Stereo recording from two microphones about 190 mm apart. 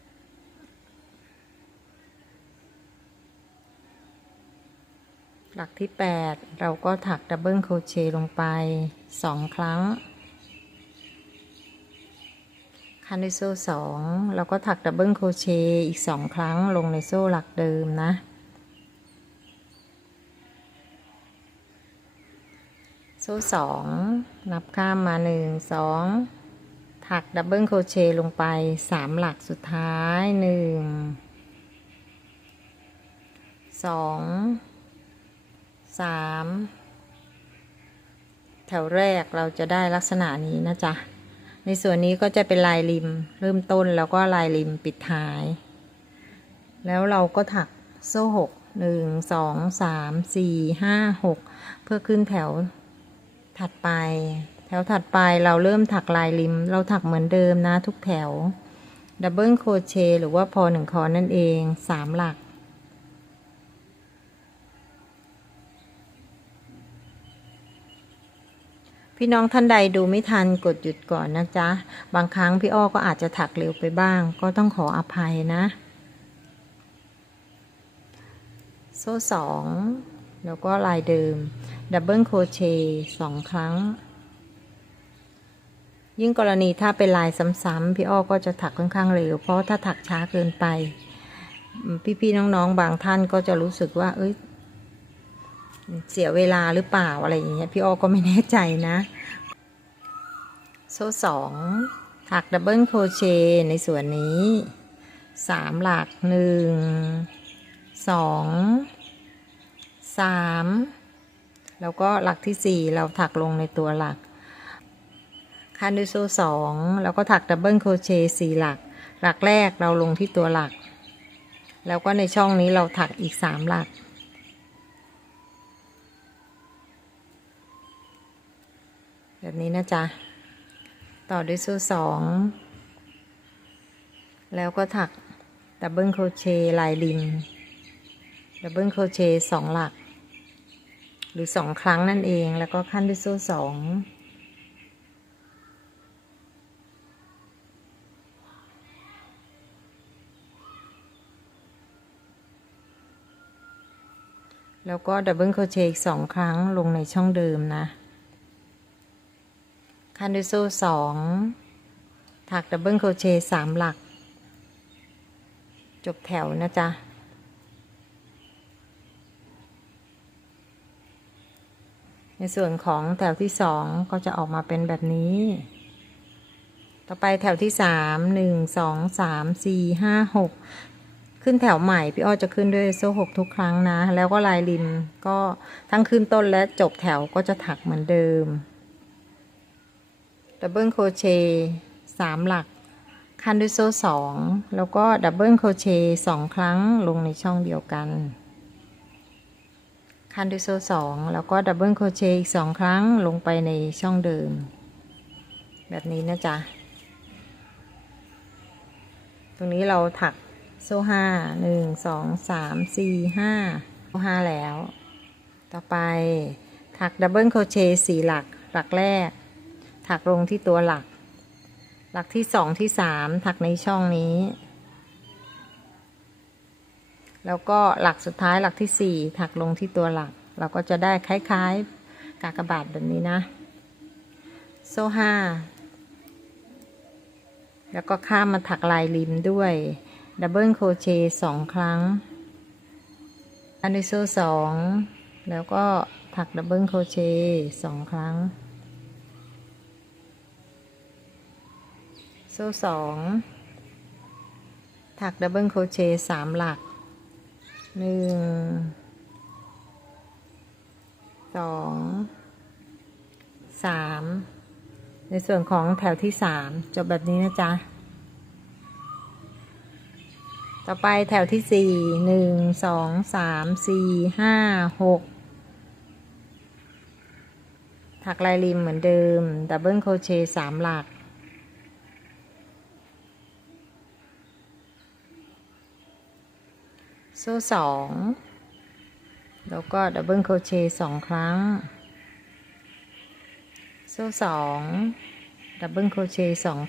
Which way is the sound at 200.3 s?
Centre (ahead or behind).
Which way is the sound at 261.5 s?
5° right (ahead or behind).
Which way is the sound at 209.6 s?
5° left (ahead or behind).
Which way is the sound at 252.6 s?
10° right (ahead or behind).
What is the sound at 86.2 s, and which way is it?
A woman's voice, centre (ahead or behind).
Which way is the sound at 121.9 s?
Centre (ahead or behind).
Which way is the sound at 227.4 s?
Centre (ahead or behind).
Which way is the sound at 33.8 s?
Centre (ahead or behind).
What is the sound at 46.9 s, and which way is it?
A woman's voice, centre (ahead or behind).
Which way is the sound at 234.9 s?
Centre (ahead or behind).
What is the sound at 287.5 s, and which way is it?
A woman's voice, 5° right (ahead or behind).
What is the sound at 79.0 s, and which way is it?
A woman's voice, centre (ahead or behind).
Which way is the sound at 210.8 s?
20° left (ahead or behind).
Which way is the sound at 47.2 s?
20° left (ahead or behind).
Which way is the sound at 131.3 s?
Centre (ahead or behind).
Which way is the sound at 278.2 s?
5° right (ahead or behind).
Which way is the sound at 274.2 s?
5° right (ahead or behind).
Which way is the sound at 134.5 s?
Centre (ahead or behind).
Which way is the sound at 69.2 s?
Centre (ahead or behind).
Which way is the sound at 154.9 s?
5° left (ahead or behind).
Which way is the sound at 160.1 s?
Centre (ahead or behind).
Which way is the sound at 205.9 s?
5° right (ahead or behind).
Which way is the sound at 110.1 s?
Centre (ahead or behind).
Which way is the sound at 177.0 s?
Centre (ahead or behind).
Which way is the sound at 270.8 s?
5° right (ahead or behind).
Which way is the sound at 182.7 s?
Centre (ahead or behind).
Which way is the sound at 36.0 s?
5° right (ahead or behind).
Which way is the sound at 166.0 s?
Centre (ahead or behind).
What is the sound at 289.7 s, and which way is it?
A woman's voice, centre (ahead or behind).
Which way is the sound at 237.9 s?
5° right (ahead or behind).